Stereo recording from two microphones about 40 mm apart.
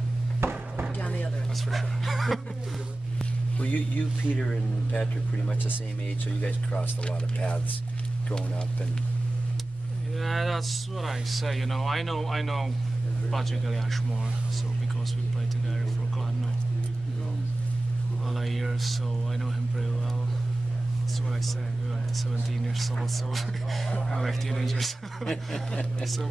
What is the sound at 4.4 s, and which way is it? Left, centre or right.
Speech, centre.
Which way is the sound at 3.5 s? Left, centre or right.
Left.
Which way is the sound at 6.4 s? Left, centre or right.
Left.